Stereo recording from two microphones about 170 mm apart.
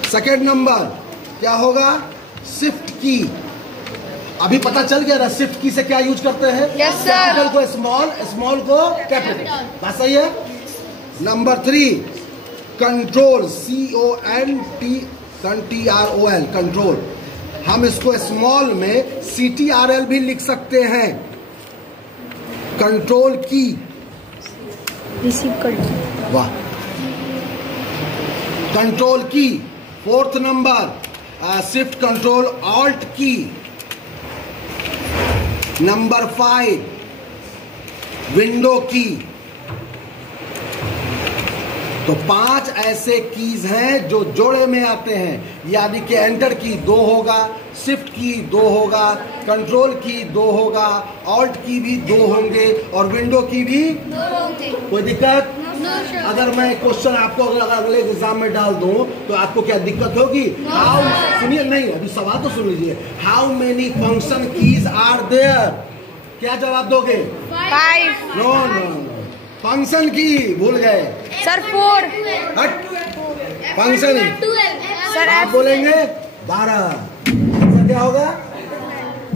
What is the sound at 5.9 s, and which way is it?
Speech, 70° left (ahead or behind).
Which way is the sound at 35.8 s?
40° left (ahead or behind).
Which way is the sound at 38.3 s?
40° left (ahead or behind).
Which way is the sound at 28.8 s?
40° left (ahead or behind).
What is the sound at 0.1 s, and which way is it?
A man's voice, 60° left (ahead or behind).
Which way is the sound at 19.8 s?
55° left (ahead or behind).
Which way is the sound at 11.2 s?
55° left (ahead or behind).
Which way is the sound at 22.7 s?
65° left (ahead or behind).